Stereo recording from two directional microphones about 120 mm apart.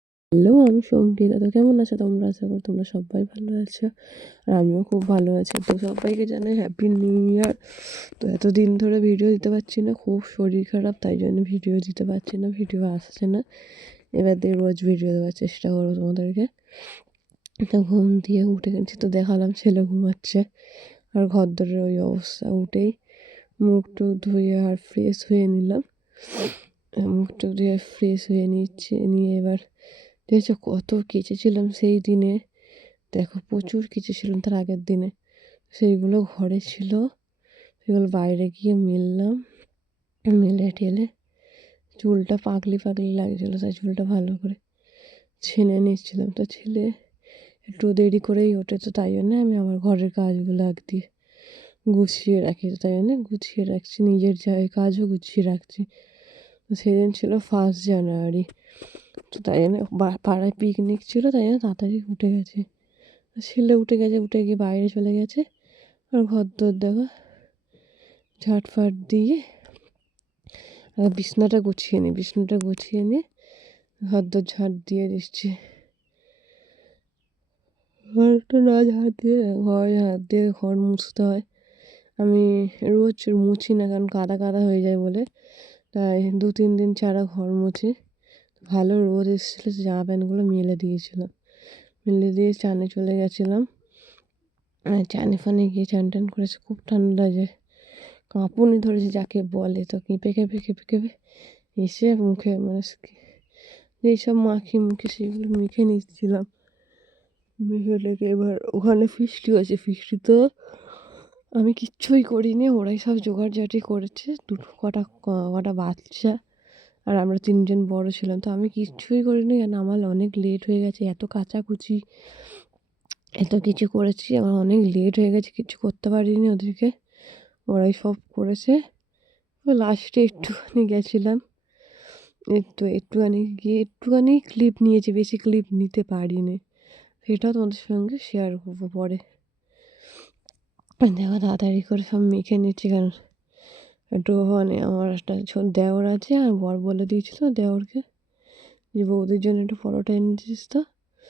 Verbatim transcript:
Hello, আমি সঙ্গীতা। তো কেমন আছো তোমরা? আশা করি তোমরা সবাই ভালো আছো, আর আমিও খুব ভালো আছি। তো সবাইকে জানাই হ্যাপি নিউ ইয়ার। তো এতদিন ধরে ভিডিও দিতে পারছি না, খুব শরীর খারাপ, তাই জন্য ভিডিও দিতে পারছি না, ভিডিও আসছে না। এবার দিয়ে রোজ ভিডিও দেওয়ার চেষ্টা করবো তোমাদেরকে। তো ঘুম দিয়ে উঠে গেছি, তো দেখালাম ছেলে ঘুমাচ্ছে, আর ঘর দরের ওই অবস্থা। উঠেই মুখ টুক ধুয়ে আর ফ্রেশ হয়ে নিলাম, মুখ টুক ধুয়ে ফ্রেশ হয়ে নিচ্ছে নিয়ে এবার দেখছো কত কেচেছিলাম সেই দিনে। দেখো প্রচুর কেচেছিলাম তার আগের দিনে, সেইগুলো ঘরে ছিল, সেগুলো বাইরে গিয়ে মেললাম। মেলে টেলে চুলটা পাগলি পাগলি লাগছিলো, তাই চুলটা ভালো করে ছেনে নিচ্ছিলাম। তো ছেলে একটু দেরি করেই ওঠে, তো তাই জন্যে আমি আমার ঘরের কাজগুলো আগ দিয়ে গুছিয়ে রাখি, তো তাই জন্যে গুছিয়ে রাখছি, নিজের জায়গায় কাজও গুছিয়ে রাখছি। তো সেদিন ছিল ফার্স্ট জানুয়ারি, তো তাই জন্য পাড়ায় পিকনিক ছিল, তাই জন্য তাড়াতাড়ি উঠে গেছে। ছেলে উঠে গেছে, উঠে গিয়ে বাইরে চলে গেছে, আর ঘর দর দেখো ঝাটফাট দিয়ে বিছনাটা গুছিয়ে নিই বিছনাটা গুছিয়ে নিয়ে ঘর দর ঝাঁট দিয়ে দিচ্ছি। ঘরটা না ঝাঁট দিয়ে ঘর ঝাঁট দিয়ে ঘর মুছতে হয়। আমি রোজ মুছি না, কারণ কাদা কাদা হয়ে যায় বলে, তাই দু তিন দিন ছাড়া ঘর মুছি। ভালো রোদ এসেছিলো, জামা প্যান্টগুলো মেলে দিয়েছিলাম, মেলে দিয়ে চানে চলে গেছিলাম। চানে ফানে গিয়ে চান টান করেছে, খুব ঠান্ডা লাগে, কাঁপুনি ধরেছে যাকে বলে। তো কেঁপে কেঁপে কেঁপে কেঁপে এসে মুখে মানে যেসব মাখি মুখে সেগুলো মেখে নিচ্ছিলাম। মেখে লেগে এবার ওখানে ফিস্টি হয়েছে, ফিস্টি তো আমি কিচ্ছুই করিনি, ওরাই সব জোগাড় জাটি করেছে। দুটো কটা কটা বাচ্চা আর আমরা তিনজন বড় ছিলাম, তো আমি কিচ্ছুই করিনি, কারণ আমার অনেক লেট হয়ে গেছে। এত কাচাকুচি এত কিছু করেছি, আমার অনেক লেট হয়ে গেছে, কিছু করতে পারিনি ওদেরকে, ওরাই সব করেছে। লাস্টে একটুখানি গেছিলাম, একটু একটুখানি গিয়ে একটুখানি ক্লিপ নিয়েছি, বেশি ক্লিপ নিতে পারিনি, সেটাও তোমাদের সঙ্গে শেয়ার করবো পরে। দেখো তাড়াতাড়ি করে সব মেখে নিচ্ছি, কারণ একটু মানে আমার একটা দেওর আছে, আর বর বলে দিয়েছিলো দেওরকে যে বৌদির জন্য একটু পরোটা এনে দিস। তো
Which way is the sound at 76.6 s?
35° right (ahead or behind).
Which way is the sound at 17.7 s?
30° right (ahead or behind).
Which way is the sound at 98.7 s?
25° right (ahead or behind).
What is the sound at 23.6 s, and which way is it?
Speech, 15° right (ahead or behind).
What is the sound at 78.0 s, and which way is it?
Speech, 30° right (ahead or behind).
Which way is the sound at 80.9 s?
30° right (ahead or behind).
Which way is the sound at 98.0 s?
40° right (ahead or behind).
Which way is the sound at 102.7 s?
30° right (ahead or behind).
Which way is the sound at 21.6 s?
35° right (ahead or behind).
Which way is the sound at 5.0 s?
30° right (ahead or behind).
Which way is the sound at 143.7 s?
50° right (ahead or behind).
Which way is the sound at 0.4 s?
25° right (ahead or behind).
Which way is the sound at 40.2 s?
30° right (ahead or behind).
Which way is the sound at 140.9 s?
30° right (ahead or behind).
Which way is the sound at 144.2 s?
40° right (ahead or behind).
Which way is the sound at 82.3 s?
30° right (ahead or behind).